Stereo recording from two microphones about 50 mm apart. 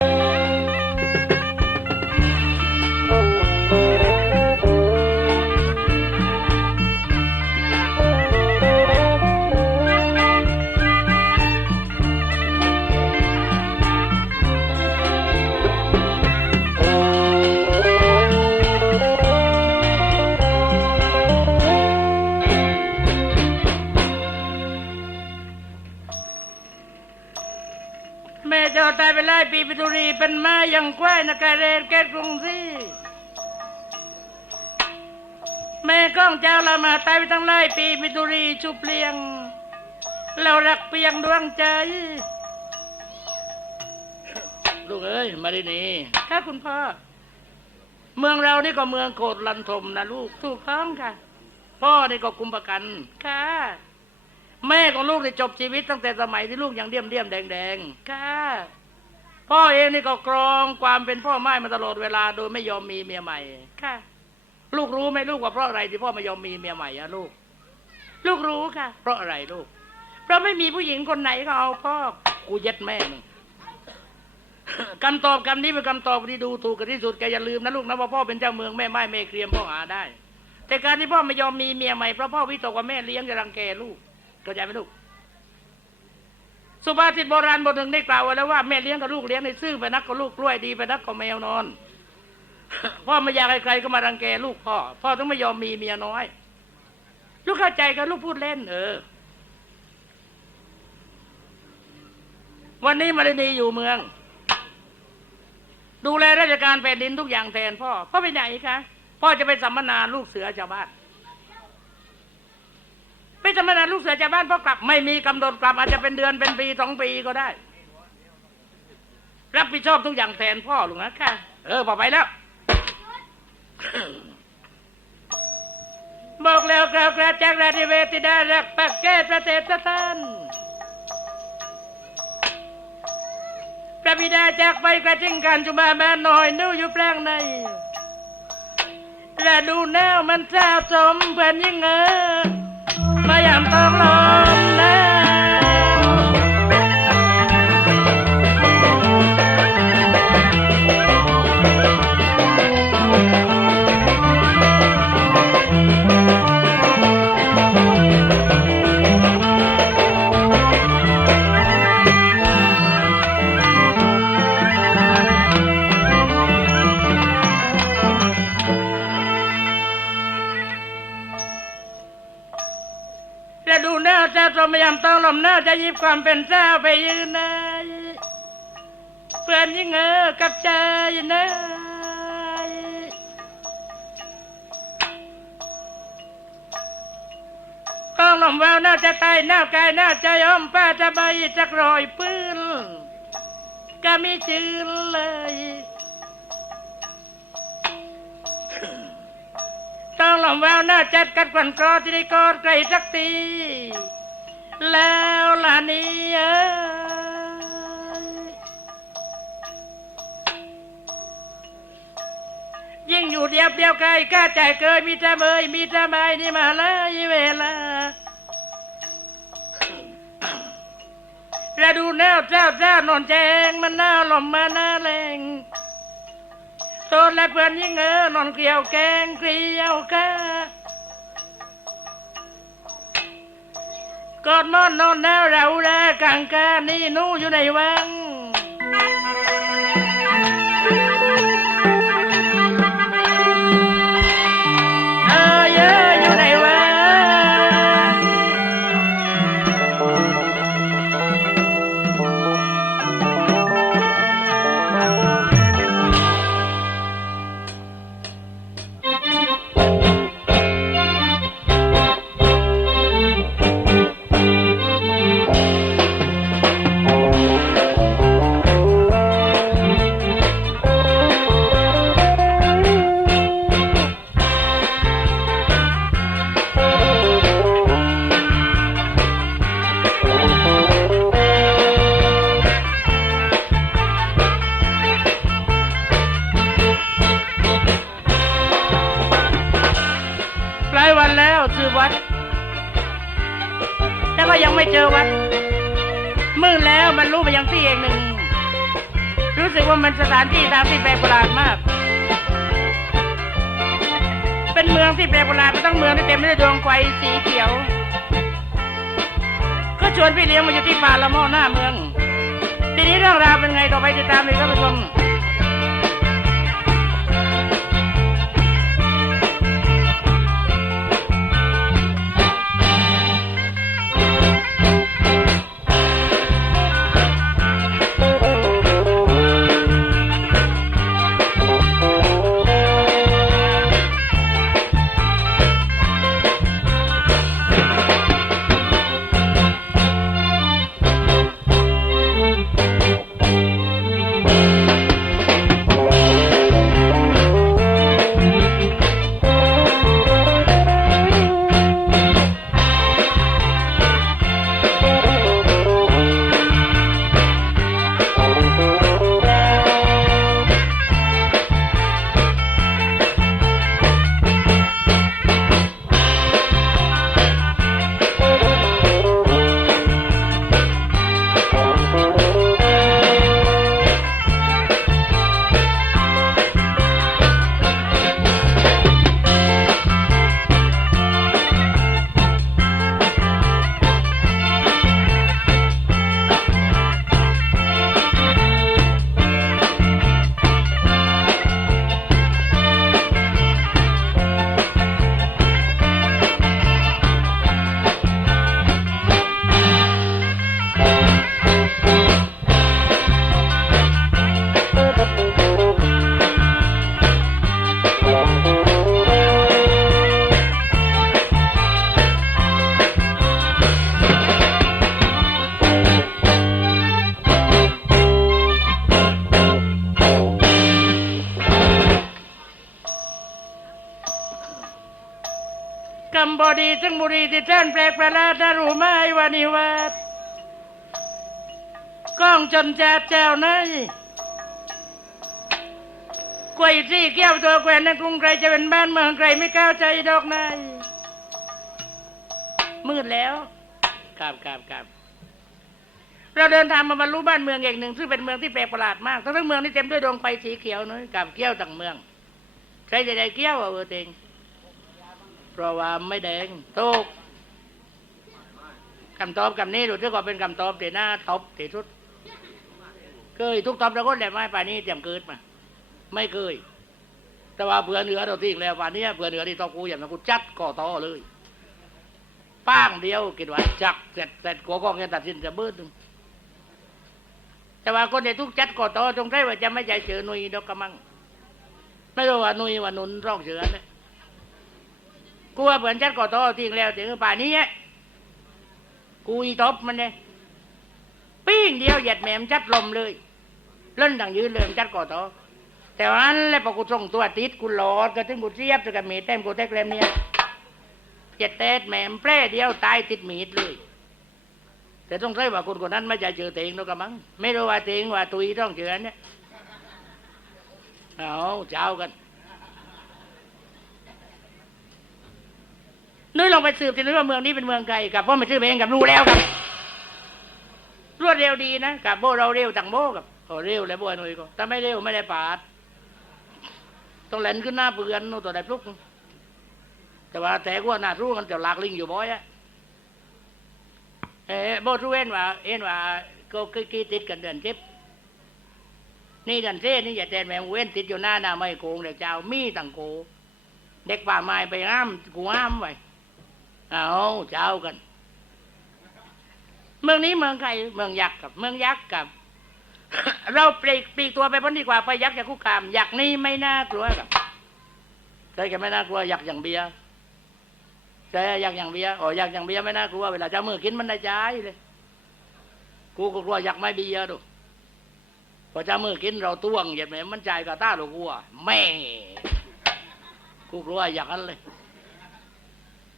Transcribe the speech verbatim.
แม่เจ้าตายไปหลายปีปิตุรีเป็นมายังควายนักการเรนแก้กรุงซีแม่ก้องเจ้าละมาตายไปตั้งหลายปีปิตุรีชุบเลียงเรารักเพียงดวงใจลูกเอ้ยมาดินีค่ะคุณพ่อเมืองเรานี่ก็เมืองโกดลันทมนะลูกถูกต้องค่ะพ่อนี่ก็กุมประกันค่ะแม่ของลูกได้จบชีวิตตั้งแต่สมัยที่ลูกยังเดี่ยมเดี่ยมแดงแดงค่ะพ่อเองนี่ก็กรองความเป็นพ่อไม้มาตลอดเวลาโดยไม่ยอมมีเมียใหม่ค่ะลูกรู้ไหมลูกว่าเพราะอะไรที่พ่อไม่ยอมมีเมียใหม่อะลูกลูกรู้ค่ะเพราะอะไรลูกเพราะไม่มีผู้หญิงคนไหนก็เอาพ่อกูเย็ดแม่มึง คำตอบคำนี้เป็นคำตอบที่ดูถูกกันที่สุดแกอย่าลืมนะลูกนะว่าพ่อเป็นเจ้าเมืองแม่ไม้แม่เกรียมพ่อหาได้แต่การที่พ่อไม่ยอมมีเมียใหม่เพราะพ่อวิตกว่าแม่เลี้ยงจะรังแกลูกเข้าใจไหมลูกสุภาษิตโบราณบทหนึ่งได้กล่าวไว้แล้วว่าแม่เลี้ยงกับลูกเลี้ยงในซื่อไปนักกับลูกกล้วยดีไปนักกับแมวนอน พ่อไม่อยากให้ใครก็มารังแกลูกพ่อพ่อต้องไม่ยอมมีเมียน้อยลูกเข้าใจกันลูกพูดเล่นเออวันนี้มารินีอยู่เมืองดูแลราชการแผ่นดินทุกอย่างแทนพ่อพ่อไปไหนคะพ่อจะไปสัมมนาลูกเสือชาวบ้านไปสัมมนาลูกเสือชาวบ้านพ่อกลับไม่มีกำหนดกลับอาจจะเป็นเดือนเป็นปีสองปีก็ได้รับผิดชอบทุกอย่างแทนพ่อลูกนะค่ะเออพอไปแล้ว บอกแล้วกล่าวกระแจกราธิเวติดารักปักแก้ประเทศท่านพระบิดาจากไปกระทิ้งกันจุมาบ้านหน่อยนู้อยู่แปลงในและดูแนวมันสะสมเพื่อนยิ่งเออมาอย่างต้องลองนะดูแนวจะสมยามต้องลมหน้าจะยิบความเป็นเจ้าไปยืนในเพื่อนยิ่งเออกับใจนะต้องลมแววหน้าจะตายหน้ากายหน้าใจอ้อมป้าจะใบจะรอยปืนก็มีชื่อเลยต้องลมแววหน้าจัดกัดกวนกรอที่ได้กอดไกลสักทีแล้วล่ะนี่เอ้ยิ่งอยู่เดียบเดียวไกลกล้าใจเกยมีแต่เมยมีแต่ไม้นี่มาเลยเวลาระดูแนวเจ้าเจ้านอนแจงมันหน้าลมมาหน้าแรงโซนและเพื่อนยิ่งเออนอนเกลียวแกงเกลียวกะกอดมอนนอนแนวเราแลกังกานี่นู้อยู่ในวังเออเยอะอยู่ในวัง หลายวันแล้วซื้อวัดแต่ก็ยังไม่เจอวัดมืดแล้วมันรู้ไปยังที่เองหนึ่งรู้สึกว่ามันสถานที่ตามที่แปลกประหลาดมากเป็นเมืองที่แปลกประหลาดไม่ต้องเมืองที่เต็มไปด้วยดวงไฟสีเขียวก็ชวนพี่เลี้ยงมาอยู่ที่ป่าละม่อหน้าเมืองทีนี้เรื่องราวเป็นไงต่อไปติดตามเลยครับผู้ชมกำบดีทั้งบุรีที่ท่านแปลกประหลาดน่ารู้ไหมว่านิวัดก้องจนแจกแจวไหนกวยที่เกี่ยวตัวแกวนในกรุงใครจะเป็นบ้านเมืองใครไม่เข้าใจดอกนายมืดแล้วครับครับครับเราเดินทางมาบรรลุบ้านเมืองอย่างหนึ่งซึ่งเป็นเมืองที่แปลกประหลาดมากทั้งเมืองนี่เต็มด้วยดวงไฟสีเขียวน้อยกับเกี้ยวต่างเมืองใครจะได้เกี้ยวเอาเออเองเพราะว่าไม่แดงถูกคำตอบคำนี้ดูที่ก็เป็นคำตอบที่น่าตบที่สุดเคยทุกตอบแล้วก็แหลมไม้ป่านี้เตรียมเกิดมาไม่เคยแต่ว่าเผื่อเหนือเราทิ้งแล้วป่านี้เผื่อเหนือที่ต้องกูอย่างนั้นกูจัดก่อต่อเลยป้างเดียวกินไว้จักเสร็จเสร็จกูก็แค่ตัดสินจะเบิ้ลนึงแต่ว่าคนในทุกจัดก่อต่อตรงได้ว่าจะไม่ใจเฉยหนุ่ยดอกกระมังไม่รู้ว่าหนุ่ยว่าหนุนร่องเฉยเนี่ยกูว่าเหมือนจัดก่อต่อทิ้งแล้วถึงป่านี้กูอีตบมันเลยปิ้งเดียวหยัดแหมมจัดลมเลยเล่นดังยืนเลยจัดก่อต่อแต่ว่านั้นแล้วพอกูส่งตัวติดกูหลอดก็ถึงกูเสียบจะกับมีดเต็มกูเต็กเล่มเนี่ยเจ็ดเต็ดแหมมแปร่เดียวตายติดมีดเลยแต่ต้องใช้ว่าคนคนนั้นไม่จะเจอเตียงแล้วก็มั้งไม่รู้ว่าเตียงว่าตุยต้องเจอเนี่ยเอาเจ้ากันนุ้ยลองไปสืบสินุ้ยว่าเมืองนี้เป็นเมืองไกลกับเพราะมันชื่อเองกับรู้แล้วครับรวดเร็วดีนะกับโบเราเร็วต่างโบกับโอ้เร็วแล้วโบหนุ่ยก็ถ้าไม่เร็วไม่ได้ปาดต้องเล่นขึ้นหน้าเปื่อนโน่ตัวใดพลุกแต่ว่าแต่ว่าหน้ารู้กันจะหลากลิงอยู่บ่อยอะเอ๋โบรู้เอ็นว่าเอ็นว่าก็กี่ติดกันเดือนเจ็บนี่เดือนเท่นี่อย่าแทนแมงเว้นติดอยู่หน้าหน้าไม่โกงเดี๋ยวเจ้ามีต่างโกเด็กป่าไม้ไปอ้ามกูอ้ามไปเอาเจ้ากันเมืองนี้เมืองใครเมืองยักษ์กับเมืองยักษ์กับ เราปลีกปลีกตัวไปพ้นดีกว่าไปยักษ์จะคุกคามยักษ์นี่ไม่น่ากลัวกับใช่แกไม่น่ากลัวยักษ์อย่างเบียร์ใช่ยักษ์อย่างเบียร์อ๋อยักษ์อย่างเบียร์ไม่น่ากลัวเวลาเจ้ามือกินมันได้ใจเลยกูก็กลัวยักษ์ไม่เบียร์ดูพอเจ้ามือกินเราต้วงเหยียดแม่มันใจกับตาเรากลัวแม่กูกลัวยักษ์นั้นเลย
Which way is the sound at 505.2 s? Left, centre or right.
Right.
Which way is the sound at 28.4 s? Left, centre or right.
Right.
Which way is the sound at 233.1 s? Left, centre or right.
Right.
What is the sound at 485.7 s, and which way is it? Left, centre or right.
A man's voice, right.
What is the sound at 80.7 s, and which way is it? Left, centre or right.
A man's voice, right.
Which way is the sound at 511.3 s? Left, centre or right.
Right.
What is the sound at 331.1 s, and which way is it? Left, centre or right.
Music, right.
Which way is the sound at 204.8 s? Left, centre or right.
Right.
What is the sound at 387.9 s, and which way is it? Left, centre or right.
Music, right.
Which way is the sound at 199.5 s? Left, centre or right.
Right.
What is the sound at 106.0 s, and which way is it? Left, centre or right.
A man's voice, right.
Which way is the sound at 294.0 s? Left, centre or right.
Right.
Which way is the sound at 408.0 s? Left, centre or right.
Right.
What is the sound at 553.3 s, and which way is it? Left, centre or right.
A man's voice, right.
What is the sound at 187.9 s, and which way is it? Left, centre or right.
Speech, right.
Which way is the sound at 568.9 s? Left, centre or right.
Right.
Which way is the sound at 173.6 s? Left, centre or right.
Right.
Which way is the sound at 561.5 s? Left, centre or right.
Right.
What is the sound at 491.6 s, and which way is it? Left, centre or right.
A man's voice, right.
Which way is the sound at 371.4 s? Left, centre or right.
Right.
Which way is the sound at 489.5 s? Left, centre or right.
Right.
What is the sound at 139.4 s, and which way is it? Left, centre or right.
Speech, right.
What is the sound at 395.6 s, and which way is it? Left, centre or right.
Music, right.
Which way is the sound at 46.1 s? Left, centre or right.
Right.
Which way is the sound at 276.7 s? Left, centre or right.
Right.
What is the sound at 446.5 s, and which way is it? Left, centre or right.
A man's voice, right.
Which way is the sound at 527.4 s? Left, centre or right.
Right.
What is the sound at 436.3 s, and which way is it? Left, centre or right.
Speech, right.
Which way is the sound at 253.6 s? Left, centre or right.
Right.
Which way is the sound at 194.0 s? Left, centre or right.
Right.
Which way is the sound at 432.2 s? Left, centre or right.
Right.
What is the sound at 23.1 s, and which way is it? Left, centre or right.
Music, right.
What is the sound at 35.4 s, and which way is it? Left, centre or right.
A man's voice, right.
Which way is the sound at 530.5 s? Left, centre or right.
Right.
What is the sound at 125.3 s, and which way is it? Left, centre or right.
Ding, right.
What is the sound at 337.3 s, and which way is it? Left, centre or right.
Music, right.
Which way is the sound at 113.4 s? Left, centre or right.
Right.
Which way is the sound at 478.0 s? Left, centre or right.
Right.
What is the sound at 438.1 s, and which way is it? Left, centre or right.
A man's voice, right.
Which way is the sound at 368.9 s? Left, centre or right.
Right.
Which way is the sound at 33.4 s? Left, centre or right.
Right.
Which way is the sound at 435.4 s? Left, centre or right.
Right.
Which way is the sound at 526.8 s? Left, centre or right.
Right.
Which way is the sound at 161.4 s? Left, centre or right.
Right.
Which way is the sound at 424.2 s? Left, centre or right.
Right.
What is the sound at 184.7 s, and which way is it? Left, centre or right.
Music, right.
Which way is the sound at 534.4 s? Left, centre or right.
Right.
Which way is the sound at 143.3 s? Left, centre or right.
Right.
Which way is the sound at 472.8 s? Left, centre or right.
Right.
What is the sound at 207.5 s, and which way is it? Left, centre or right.
Music, right.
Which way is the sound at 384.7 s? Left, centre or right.
Right.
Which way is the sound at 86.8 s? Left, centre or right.
Right.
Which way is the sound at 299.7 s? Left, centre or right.
Right.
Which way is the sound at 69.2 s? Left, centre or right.
Right.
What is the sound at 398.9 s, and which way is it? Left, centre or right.
Music, right.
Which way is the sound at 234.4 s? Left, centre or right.
Right.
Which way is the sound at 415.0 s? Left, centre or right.
Right.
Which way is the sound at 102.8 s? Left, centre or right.
Right.